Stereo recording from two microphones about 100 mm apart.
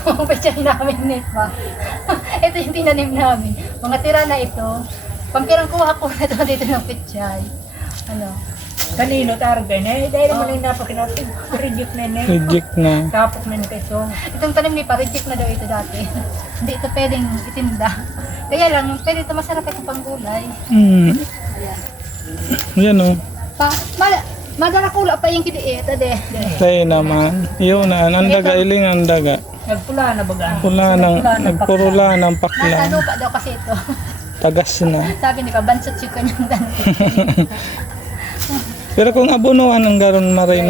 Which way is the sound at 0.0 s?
10° left (ahead or behind).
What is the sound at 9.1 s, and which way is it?
A woman's voice, 30° right (ahead or behind).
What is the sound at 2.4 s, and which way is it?
Speech, 10° left (ahead or behind).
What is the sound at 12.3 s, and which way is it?
Speech, 70° left (ahead or behind).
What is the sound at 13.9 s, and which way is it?
Speech, 15° left (ahead or behind).